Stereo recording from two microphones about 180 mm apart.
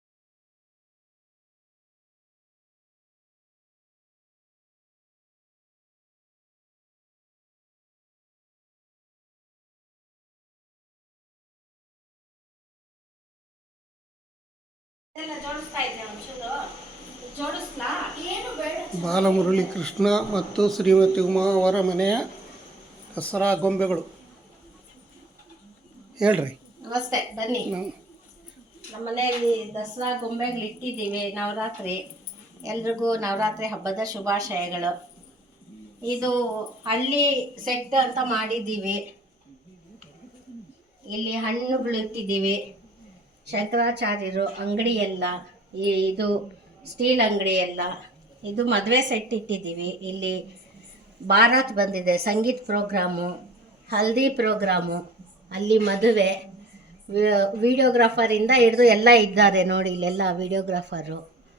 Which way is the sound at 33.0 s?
20° right (ahead or behind).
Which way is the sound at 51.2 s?
60° right (ahead or behind).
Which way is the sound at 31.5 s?
10° right (ahead or behind).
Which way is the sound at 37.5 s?
50° right (ahead or behind).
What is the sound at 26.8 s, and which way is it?
Speech, 20° right (ahead or behind).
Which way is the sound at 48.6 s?
90° right.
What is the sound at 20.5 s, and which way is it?
Speech, centre (ahead or behind).